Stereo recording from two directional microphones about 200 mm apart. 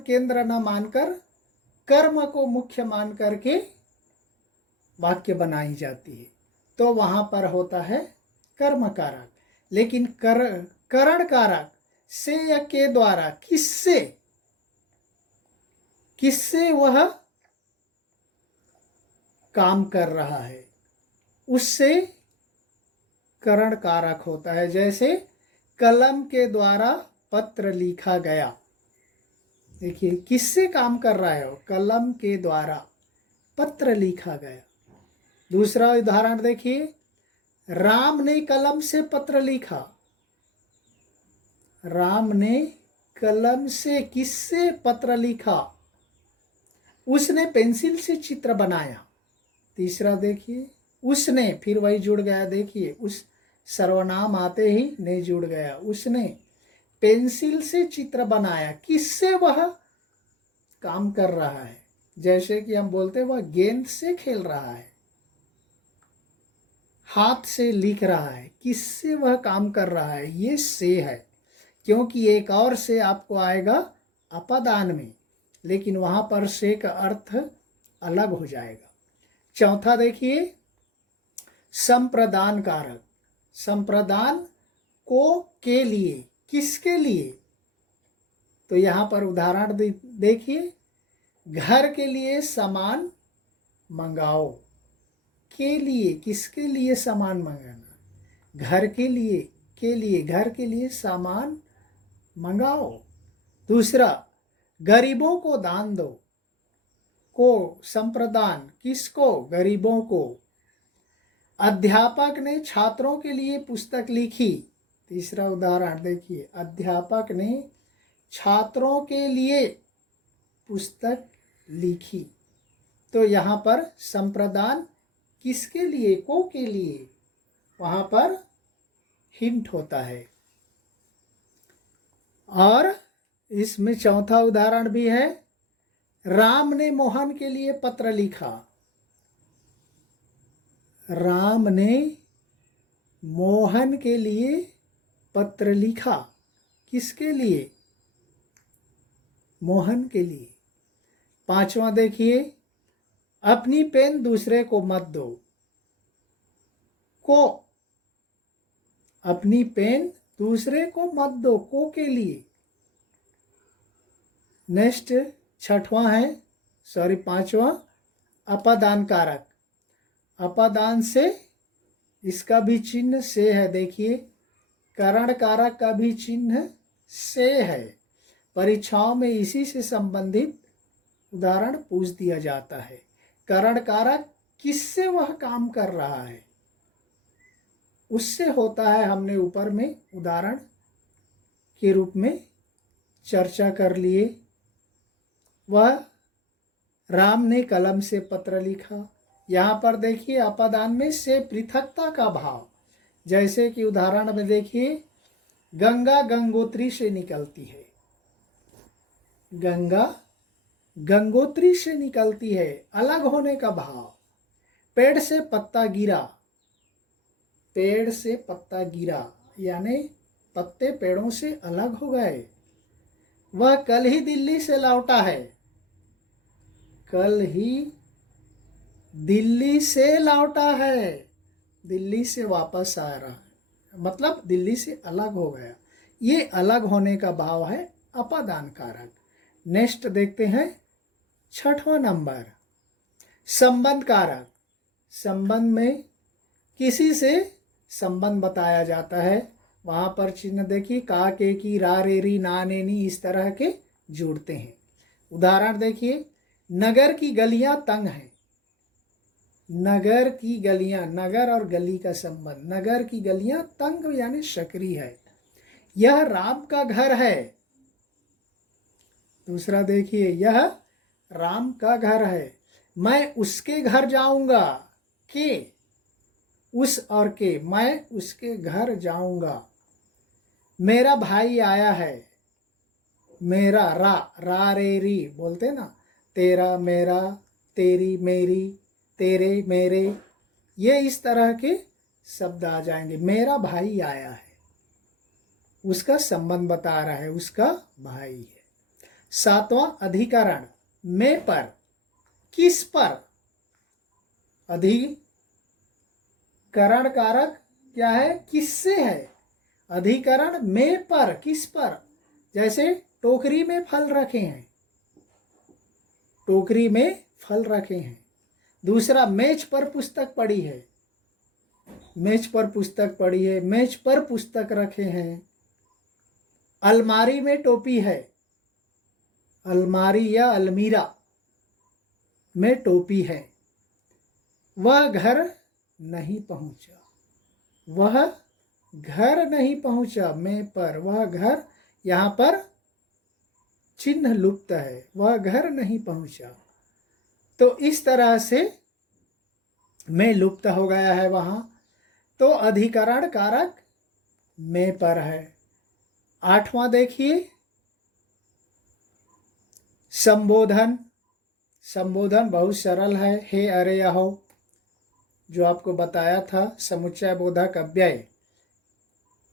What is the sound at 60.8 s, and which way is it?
Speech, 60° left (ahead or behind).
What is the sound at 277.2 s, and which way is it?
Speech, 60° left (ahead or behind).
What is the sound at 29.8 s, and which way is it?
Speech, 60° left (ahead or behind).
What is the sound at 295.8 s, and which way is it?
Speech, 60° left (ahead or behind).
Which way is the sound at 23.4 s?
60° left (ahead or behind).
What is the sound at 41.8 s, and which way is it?
Speech, 60° left (ahead or behind).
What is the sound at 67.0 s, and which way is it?
Speech, 60° left (ahead or behind).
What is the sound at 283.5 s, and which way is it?
Speech, 60° left (ahead or behind).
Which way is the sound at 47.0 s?
60° left (ahead or behind).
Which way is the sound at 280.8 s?
60° left (ahead or behind).